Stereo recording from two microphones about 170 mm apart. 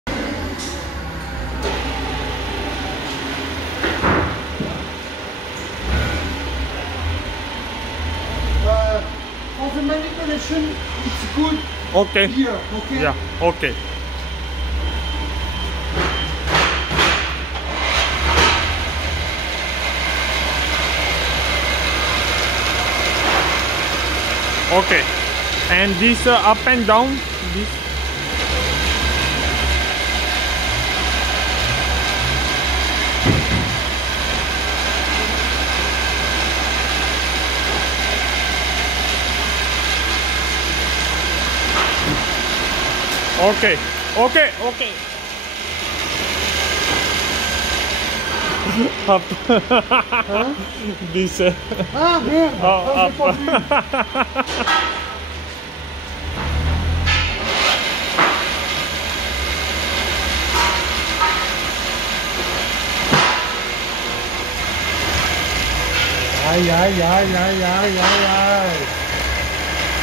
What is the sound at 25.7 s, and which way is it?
Speech, 15° right (ahead or behind).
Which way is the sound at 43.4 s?
15° right (ahead or behind).